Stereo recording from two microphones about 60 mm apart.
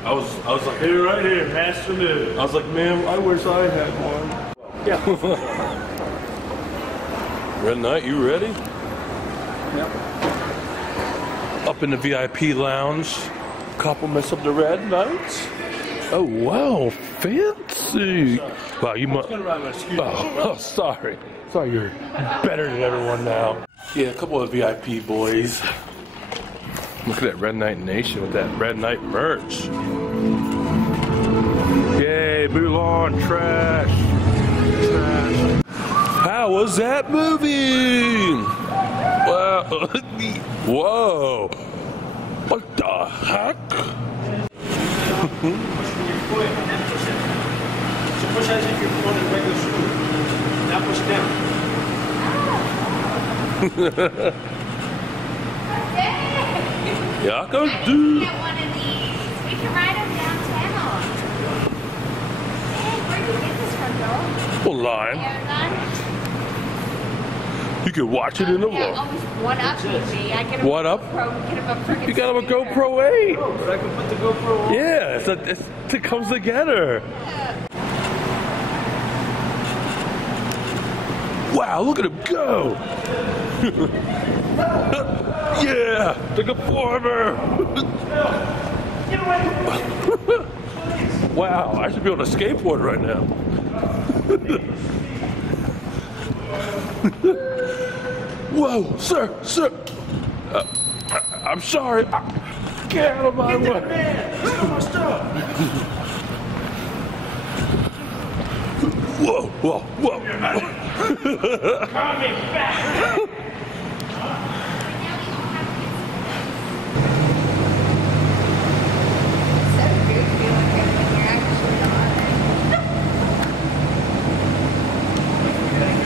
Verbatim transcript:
I was, I was like, hey, right here, master new. I was like, man, I wish I had one. Yeah. Red Knight, you ready? Yep. Up in the V I P lounge, compliments of the Red Knights. Oh wow, fancy! Wow, you must. Oh, oh, sorry, sorry, you're better than everyone now. Yeah, a couple of V I P boys. Look at that Red Knight Nation with that Red Knight merch. Yay, Mulan trash. Trash. How was that movie? Wow. Whoa. What the heck? So push as if you're on a regular screw. Now push down. Yeah, I can do. Get one of these. We can ride them downtown. Hey, where did you get this from, though? Online. Amazon. You can watch it in the vlog. Yeah, always one up with me. I get a what up? GoPro, get him a freaking you got him a GoPro eight. Oh, but I can put the GoPro on. Yeah, it's a, it's, it comes together. Yeah. Wow, look at him go. Yeah, the Conformer. Get away. Wow, I should be on a skateboard right now. Whoa, sir, sir. Uh, I, I'm sorry. I, get out of my way. Get that man. Look at my stuff. Whoa, whoa, whoa. Coming back.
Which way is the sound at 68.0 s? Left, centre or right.
Centre.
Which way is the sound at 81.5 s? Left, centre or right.
Centre.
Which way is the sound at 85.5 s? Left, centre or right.
Centre.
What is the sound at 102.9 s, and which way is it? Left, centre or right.
Speech, centre.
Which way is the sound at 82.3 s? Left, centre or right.
Left.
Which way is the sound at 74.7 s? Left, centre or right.
Left.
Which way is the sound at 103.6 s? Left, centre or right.
Centre.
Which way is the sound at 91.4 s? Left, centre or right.
Centre.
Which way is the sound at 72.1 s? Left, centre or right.
Left.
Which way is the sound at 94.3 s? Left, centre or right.
Centre.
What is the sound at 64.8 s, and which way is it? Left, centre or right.
Speech, centre.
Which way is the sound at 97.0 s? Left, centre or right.
Centre.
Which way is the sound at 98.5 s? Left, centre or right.
Centre.